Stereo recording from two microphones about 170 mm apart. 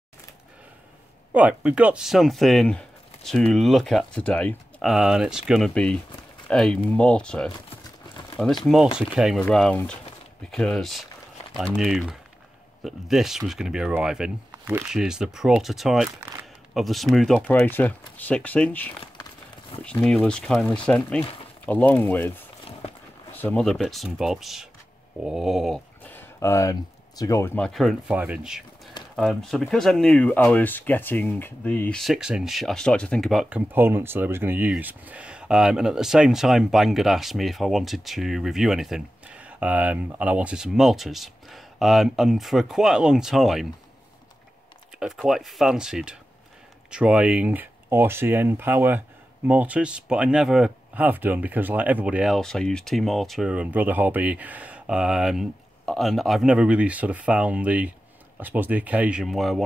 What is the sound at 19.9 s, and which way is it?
Speech, 5° left (ahead or behind).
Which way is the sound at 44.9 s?
5° right (ahead or behind).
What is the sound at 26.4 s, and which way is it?
Speech, 20° left (ahead or behind).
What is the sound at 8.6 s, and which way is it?
Speech, 5° right (ahead or behind).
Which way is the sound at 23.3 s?
10° left (ahead or behind).